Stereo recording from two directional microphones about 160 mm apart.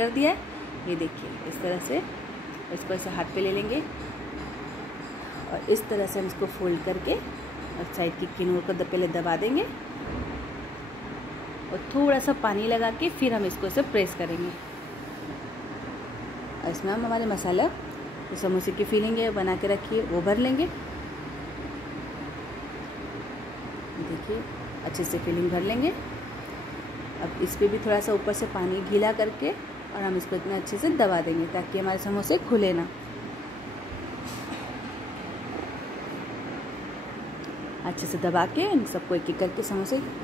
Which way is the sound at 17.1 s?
30° left (ahead or behind).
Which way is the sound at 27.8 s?
20° left (ahead or behind).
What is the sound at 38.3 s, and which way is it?
Speech, 10° left (ahead or behind).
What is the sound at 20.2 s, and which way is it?
Speech, 20° left (ahead or behind).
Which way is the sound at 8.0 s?
15° left (ahead or behind).